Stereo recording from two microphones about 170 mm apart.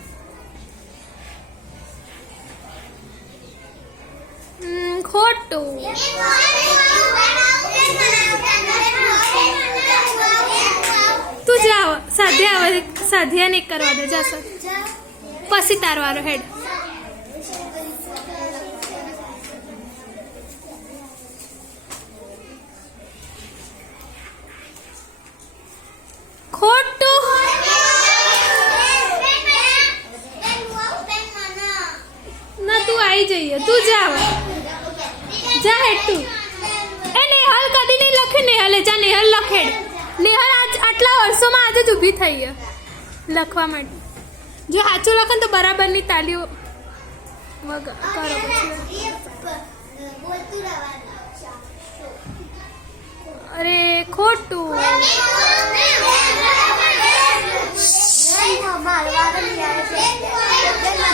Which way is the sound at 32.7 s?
Centre (ahead or behind).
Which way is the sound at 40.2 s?
20° left (ahead or behind).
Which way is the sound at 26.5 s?
25° left (ahead or behind).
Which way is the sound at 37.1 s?
10° left (ahead or behind).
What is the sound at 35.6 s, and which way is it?
A child's voice, centre (ahead or behind).